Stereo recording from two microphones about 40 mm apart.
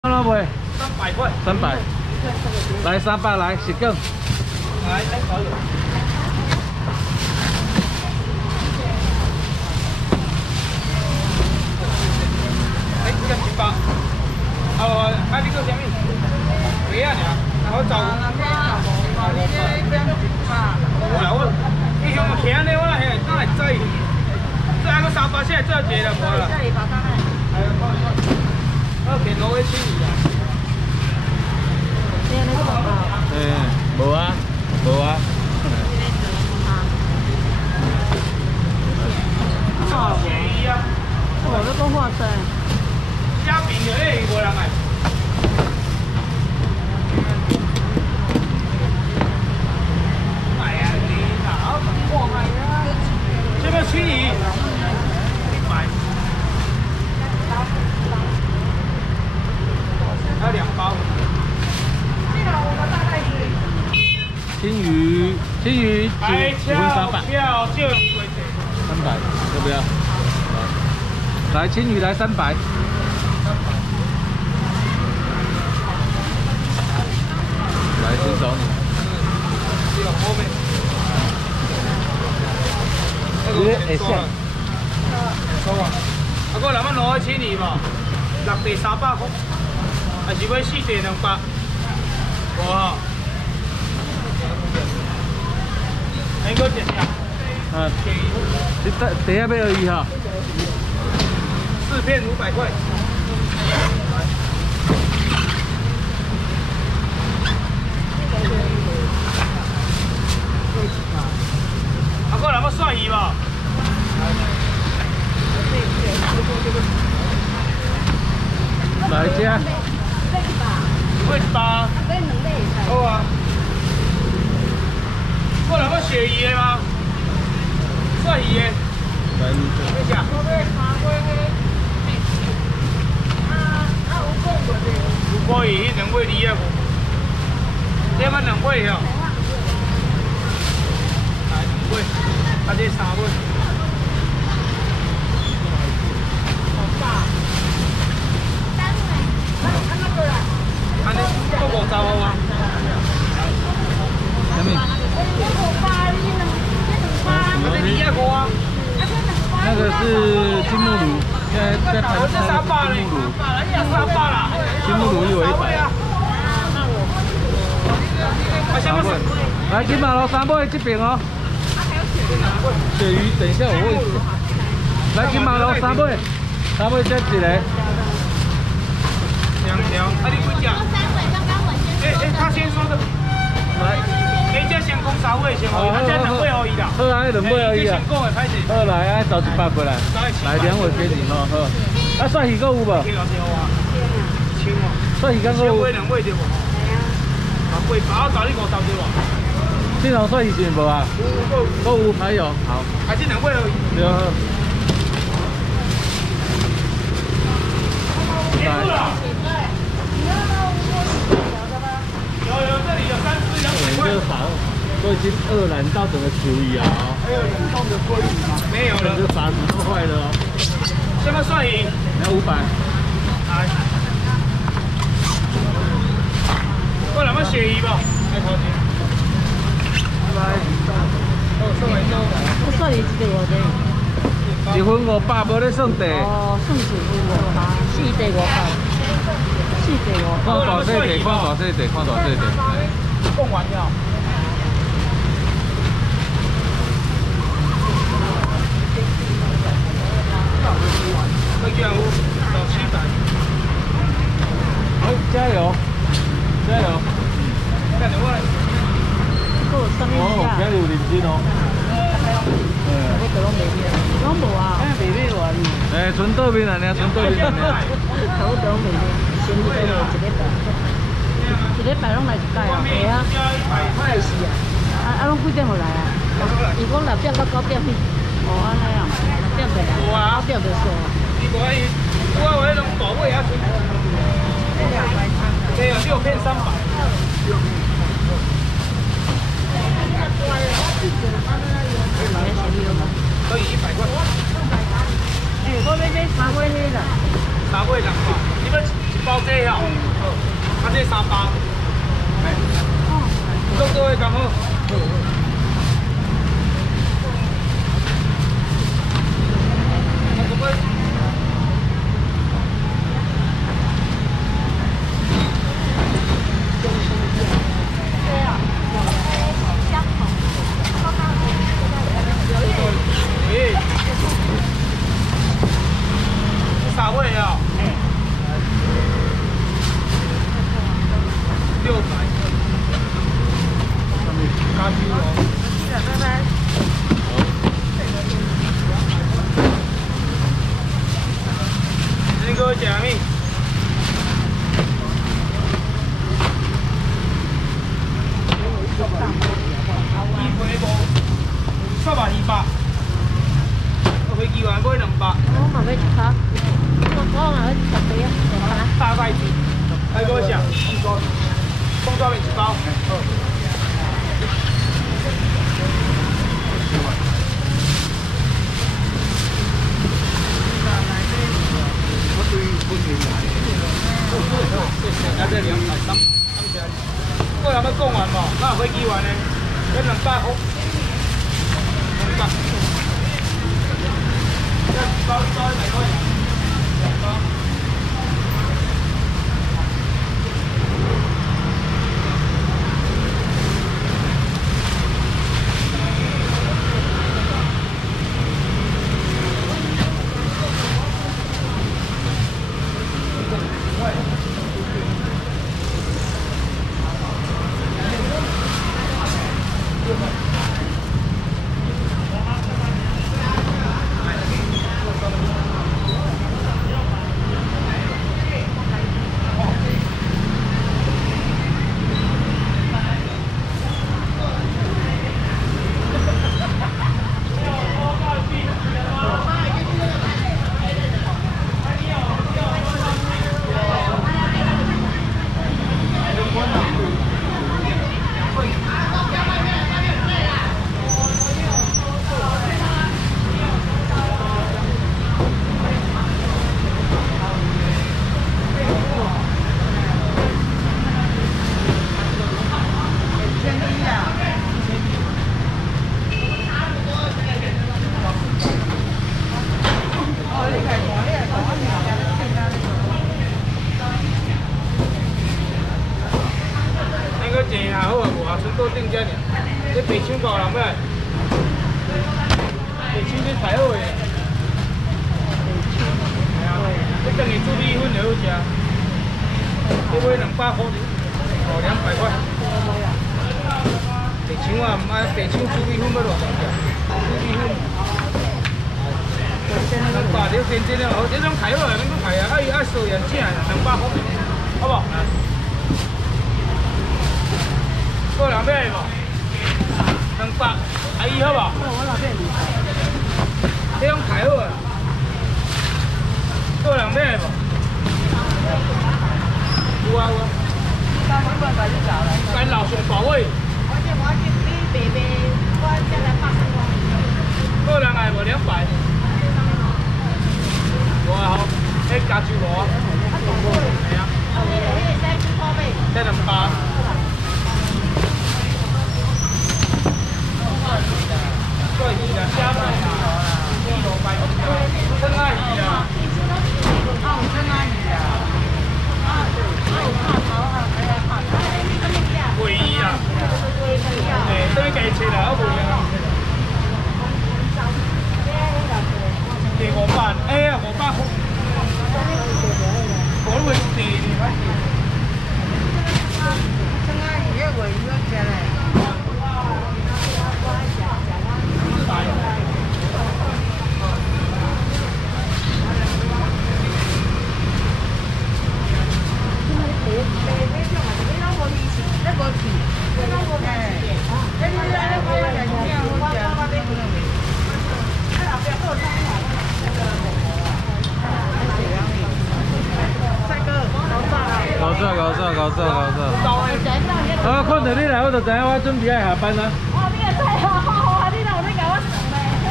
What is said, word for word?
那不？三百块。三百。来三百来，十个。来，来少有。哎，这个十八。哦，啊，你个什么？几啊？我走。我来我，你向我行咧，我来嘿，哪来载？这还个三百，现在这几了无啦？我给挪威清理啊。你那个广告？嗯，无啊，无啊。好便宜啊！哦，那个化妆。加饼的那个人买。买啊！你哪我买啊？这边清理。买。还有两包。青鱼，青鱼几几份三百？三百，要不要？来，青鱼来三百。来，先找你。这个后面。这个会算。算啊。啊，个咱们攞去青鱼嘛，六地三百块，还是要四地两百？无吼。哎，个姐姐。嗯。你等等下要而已哈。四片五百块。啊，个咱们蒜鱼无？来只。会八。好啊。过来要鳕鱼的吗？蒜鱼的。来，你讲。啊啊，有锅鱼的。有锅鱼，迄两尾鱼啊无？这摆两尾吼。来两尾，啊这三尾。好大。三尾。啊那个啦。啊你够五十号吗？ Kami.那个是金木炉，现在在谈沙发嘞，沙发啦，金木炉有一百。来，金马楼三杯这边哦。鳕鱼，等一下我位置。来，金马楼三杯，三杯再几嘞？两条。啊，你几只？哎哎，他先说的。来。 你这先讲三位先，我这两位而已啦。好啊，两位而已啊。好来，啊，找一百过来。来两位给你吼，好。啊，涮鱼够有无？清哦。涮鱼敢够有？两位两位对无？啊，贵八找你五十对无？这种涮鱼是无啊？有够有还有好。啊，这两位而已。对啊。来。有有，这里有三只两百块。好，都已经饿懒到整个厨余啊！还有冷冻的鲑鱼吗？没有了，整个傻子都坏了哦。什么蒜鱼？要五百。来。过来，我鳕鱼吧。来头前。来。哦，蒜鱼多。我蒜鱼一个偌济？一份五百，无咧算地。哦，算一份五百，四地五百。 看大细地，看大细地，看大细地。讲完了。再见有到七百。好，加油，加油。看到我。哦，今日有认真哦。嗯。我都拢袂晓，拢无啊。哎，袂晓啊你。哎，纯豆面啊，你纯豆面啊。我都拢袂晓。 一礼拜一礼拜拢来一届啊，系啊，我也是啊，啊啊，拢几点回来啊？伊讲六点到九点去，哦，安尼啊，六点回来，九点就说。伊无伊，我我迄种大尾啊，对啊，六片三百。可以一百块。哎，我要买三尾迄个。三尾两块，你要？ 包这样。 啊，这三包。哎，做做会刚好。啥味啊？六百。咖啡哦。记得拜拜。你给我讲咩？二杯无，七百二百。我飞机完买两百。我嘛要一卡。我嘛要十杯啊，好啦。大块子，还给我想，葱抓饼一包。我对本地来。谢谢，啊这两百三，三千。我还要讲完无？那飞机完呢？要两百好。两百。一包包一百块。 啊，看到你来，我就知影我准备要下班啦。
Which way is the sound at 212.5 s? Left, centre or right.
Right.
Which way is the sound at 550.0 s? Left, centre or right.
Centre.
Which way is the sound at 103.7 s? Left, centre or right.
Centre.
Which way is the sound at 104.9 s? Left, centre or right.
Centre.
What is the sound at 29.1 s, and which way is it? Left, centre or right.
Speech, right.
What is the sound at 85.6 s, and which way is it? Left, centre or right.
Speech, right.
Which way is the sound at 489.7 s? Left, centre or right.
Centre.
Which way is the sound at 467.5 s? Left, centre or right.
Centre.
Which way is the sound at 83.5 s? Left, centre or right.
Right.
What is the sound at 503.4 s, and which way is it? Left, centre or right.
Boat, centre.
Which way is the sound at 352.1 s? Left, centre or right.
Centre.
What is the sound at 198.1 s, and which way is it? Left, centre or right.
Speech, centre.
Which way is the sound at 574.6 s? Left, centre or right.
Centre.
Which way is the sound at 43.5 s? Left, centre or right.
Right.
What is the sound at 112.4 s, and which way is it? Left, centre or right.
Speech, right.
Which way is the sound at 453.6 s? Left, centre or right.
Centre.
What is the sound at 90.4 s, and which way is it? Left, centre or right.
Speech, centre.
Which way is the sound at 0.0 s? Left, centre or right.
Right.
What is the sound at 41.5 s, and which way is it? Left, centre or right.
Speech, right.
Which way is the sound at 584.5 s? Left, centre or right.
Centre.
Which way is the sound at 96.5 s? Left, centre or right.
Centre.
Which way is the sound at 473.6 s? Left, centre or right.
Centre.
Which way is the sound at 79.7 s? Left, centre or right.
Right.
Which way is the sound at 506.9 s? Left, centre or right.
Centre.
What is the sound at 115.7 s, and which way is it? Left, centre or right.
Speech, right.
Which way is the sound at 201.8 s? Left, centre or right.
Right.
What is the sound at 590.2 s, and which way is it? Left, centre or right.
Vehicle, right.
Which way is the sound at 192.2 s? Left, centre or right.
Right.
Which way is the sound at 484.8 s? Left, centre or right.
Centre.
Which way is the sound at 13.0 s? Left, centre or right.
Right.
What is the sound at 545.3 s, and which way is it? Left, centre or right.
Vehicle, right.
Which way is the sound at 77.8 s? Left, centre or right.
Right.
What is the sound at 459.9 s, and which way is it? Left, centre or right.
Vehicle, right.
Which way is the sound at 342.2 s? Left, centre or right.
Right.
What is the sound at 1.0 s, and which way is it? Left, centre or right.
Speech, right.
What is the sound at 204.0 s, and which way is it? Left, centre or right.
Speech, right.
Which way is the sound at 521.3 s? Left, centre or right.
Centre.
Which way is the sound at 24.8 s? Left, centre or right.
Centre.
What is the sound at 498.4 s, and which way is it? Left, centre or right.
Vehicle, centre.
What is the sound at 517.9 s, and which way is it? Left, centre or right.
Speech, centre.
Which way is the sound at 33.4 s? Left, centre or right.
Centre.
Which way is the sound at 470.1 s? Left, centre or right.
Centre.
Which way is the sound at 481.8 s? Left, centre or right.
Right.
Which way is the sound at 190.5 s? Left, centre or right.
Right.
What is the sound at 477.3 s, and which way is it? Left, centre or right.
Vehicle, centre.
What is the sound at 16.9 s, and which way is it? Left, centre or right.
Speech, centre.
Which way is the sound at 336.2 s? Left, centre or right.
Right.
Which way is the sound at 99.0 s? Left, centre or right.
Centre.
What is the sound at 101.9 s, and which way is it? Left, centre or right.
Speech, right.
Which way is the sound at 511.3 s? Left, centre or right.
Centre.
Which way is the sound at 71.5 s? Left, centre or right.
Right.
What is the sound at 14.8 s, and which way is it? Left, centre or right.
Speech, centre.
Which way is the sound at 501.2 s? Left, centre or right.
Centre.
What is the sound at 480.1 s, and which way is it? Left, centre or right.
Speech, centre.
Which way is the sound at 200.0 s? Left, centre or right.
Right.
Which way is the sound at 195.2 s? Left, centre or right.
Right.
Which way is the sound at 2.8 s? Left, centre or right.
Right.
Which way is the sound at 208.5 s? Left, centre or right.
Right.